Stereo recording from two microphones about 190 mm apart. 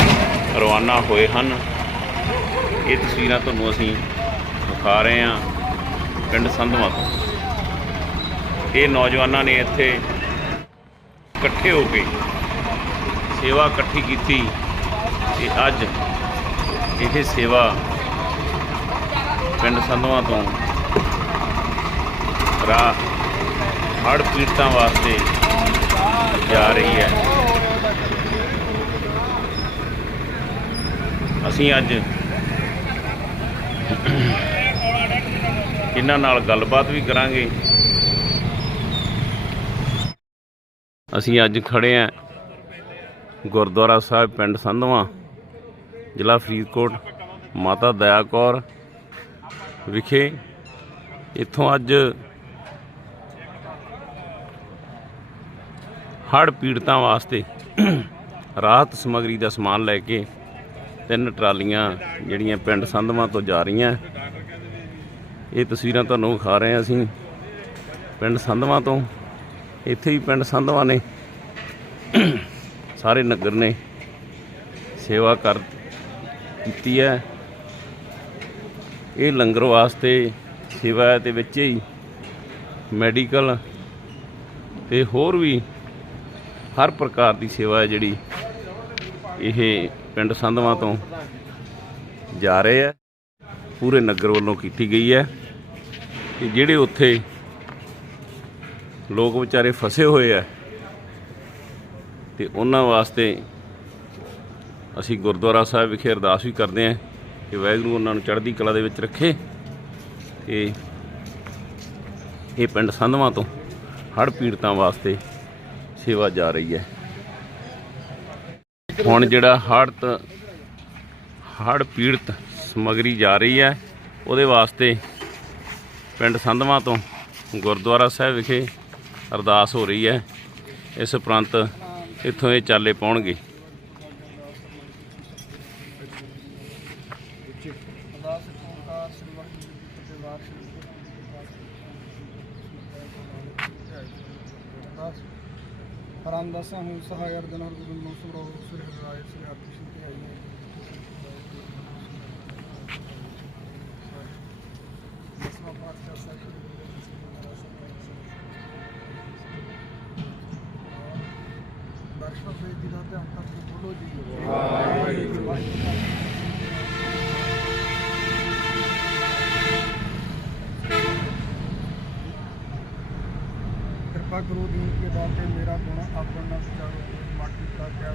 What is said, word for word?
ਰਵਾਨਾ ਹੋਏ ਹਨ। ਇਹ ਤਸਵੀਰਾਂ ਤੁਹਾਨੂੰ ਅਸੀਂ ਦਿਖਾ ਰਹੇ ਹਾਂ ਪਿੰਡ ਸੰਧਵਾਂ ਤੋਂ। ਇਹ ਨੌਜਵਾਨਾਂ ਨੇ ਇੱਥੇ ਇਕੱਠੇ ਹੋ ਕੇ ਸੇਵਾ ਇਕੱਠੀ ਕੀਤੀ ਤੇ ਅੱਜ ਇਹ ਸੇਵਾ ਪਿੰਡ ਸੰਧਵਾਂ ਤੋਂ ਰਾਹ ਹੜ੍ਹ ਪੀੜਤਾਂ ਵਾਸਤੇ ਜਾ ਰਹੀ ਹੈ। ਅਸੀਂ ਅੱਜ ਇਹਨਾਂ ਨਾਲ ਗੱਲਬਾਤ ਵੀ ਕਰਾਂਗੇ। ਅਸੀਂ ਅੱਜ ਖੜੇ ਹਾਂ ਗੁਰਦੁਆਰਾ ਸਾਹਿਬ ਪਿੰਡ ਸੰਧਵਾਂ, ਜ਼ਿਲ੍ਹਾ ਫਰੀਦਕੋਟ, ਮਾਤਾ ਦਇਆ ਕੌਰ ਵਿਖੇ। ਇੱਥੋਂ ਅੱਜ ਹੜ੍ਹ ਪੀੜਤਾਂ ਵਾਸਤੇ ਰਾਹਤ ਸਮੱਗਰੀ ਦਾ ਸਮਾਨ ਲੈ ਕੇ ਤਿੰਨ ਟਰਾਲੀਆਂ ਜਿਹੜੀਆਂ ਪਿੰਡ ਸੰਧਵਾਂ ਤੋਂ ਜਾ ਰਹੀਆਂ। ਇਹ ਤਸਵੀਰਾਂ ਤੁਹਾਨੂੰ ਵਿਖਾ ਰਹੇ ਹਾਂ ਅਸੀਂ ਪਿੰਡ ਸੰਧਵਾਂ ਤੋਂ। ਇੱਥੇ ਹੀ ਪਿੰਡ ਸੰਧਵਾਂ ਨੇ ਸਾਰੇ ਨਗਰ ਨੇ ਸੇਵਾ ਕਰ ਕੀਤੀ ਹੈ। ਇਹ ਲੰਗਰ ਵਾਸਤੇ ਸੇਵਾ ਹੈ ਤੇ ਵਿੱਚ ਹੀ ਮੈਡੀਕਲ ਤੇ ਹੋਰ ਵੀ ਹਰ ਪ੍ਰਕਾਰ ਦੀ ਸੇਵਾ ਹੈ ਜਿਹੜੀ ਇਹ ਪਿੰਡ ਸੰਧਵਾਂ ਤੋਂ ਜਾ ਰਹੇ ਹੈ, ਪੂਰੇ ਨਗਰ ਵੱਲੋਂ ਕੀਤੀ ਗਈ ਹੈ। ਤੇ ਜਿਹੜੇ ਉੱਥੇ ਲੋਕ ਵਿਚਾਰੇ ਫਸੇ ਹੋਏ ਆ ਤੇ ਉਹਨਾਂ ਵਾਸਤੇ ਅਸੀਂ ਗੁਰਦੁਆਰਾ ਸਾਹਿਬ ਵਿਖੇ ਅਰਦਾਸ ਵੀ ਕਰਦੇ ਹਾਂ ਕਿ ਵਾਹਿਗੁਰੂ ਉਹਨਾਂ ਨੂੰ ਚੜ੍ਹਦੀ ਕਲਾ ਦੇ ਵਿੱਚ ਰੱਖੇ। ਤੇ ਇਹ ਪਿੰਡ ਸੰਧਵਾਂ ਤੋਂ ਹੜ੍ਹ ਪੀੜਤਾਂ ਵਾਸਤੇ ਸੇਵਾ ਜਾ ਰਹੀ ਹੈ। ਹੁਣ ਜਿਹੜਾ ਹੜ੍ਹ ਹੜ੍ਹ ਪੀੜਤ ਸਮੱਗਰੀ ਜਾ ਰਹੀ ਹੈ ਉਹਦੇ ਵਾਸਤੇ ਪਿੰਡ ਸੰਧਵਾਂ ਤੋਂ ਗੁਰਦੁਆਰਾ ਸਾਹਿਬ ਵਿਖੇ ਅਰਦਾਸ ਹੋ ਰਹੀ ਹੈ। ਇਸ ਉਪਰੰਤ ਇੱਥੋਂ ਇਹ ਚਾਲੇ ਪਾਉਣਗੇ। ਰਾਮਦਾਸਾ ਹੂੰ ਸਹਾਇਰ ਦਿਨ ਹਰ ਗੁਰੂ ਨੂੰ ਸੁਰੋ ਸਿਰ ਰਾਏ ਸਿਰ ਆਤਿਸ਼ ਤੇ ਆਈ ਹੈ। ਦਸਵਾਂ ਪਾਠ ਕਰ ਸਕਦੇ ਦਰਸ਼ਨ ਬੇਦੀ ਦਾ ਧਿਆਨ ਕਰਕੇ ਬੋਲੋ ਜੀ ਵਾਹਿਗੁਰੂ। ਕਿਰਪਾ ਕਰੋ ਜੀ ਕਿ ਬਾਤੇ ਮੇਰਾ ਗੁਣ ਆਪਣਾ ਵਿਚਾਰੋ ਮਾਟੀ ਦਾ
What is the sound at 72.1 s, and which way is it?
Throat clearing, centre (ahead or behind).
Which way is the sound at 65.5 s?
10° right (ahead or behind).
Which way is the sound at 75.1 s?
10° right (ahead or behind).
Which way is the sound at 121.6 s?
5° right (ahead or behind).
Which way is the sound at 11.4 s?
Centre (ahead or behind).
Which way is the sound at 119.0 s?
15° right (ahead or behind).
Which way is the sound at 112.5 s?
10° right (ahead or behind).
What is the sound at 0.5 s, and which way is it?
Speech, centre (ahead or behind).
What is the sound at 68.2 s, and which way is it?
Speech, 15° right (ahead or behind).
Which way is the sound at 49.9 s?
10° right (ahead or behind).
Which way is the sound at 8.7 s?
Centre (ahead or behind).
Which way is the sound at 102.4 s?
5° right (ahead or behind).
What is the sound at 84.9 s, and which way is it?
Speech, 10° right (ahead or behind).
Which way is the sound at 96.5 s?
5° right (ahead or behind).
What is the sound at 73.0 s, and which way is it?
Speech, 15° right (ahead or behind).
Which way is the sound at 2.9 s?
Centre (ahead or behind).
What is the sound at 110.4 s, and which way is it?
Speech, centre (ahead or behind).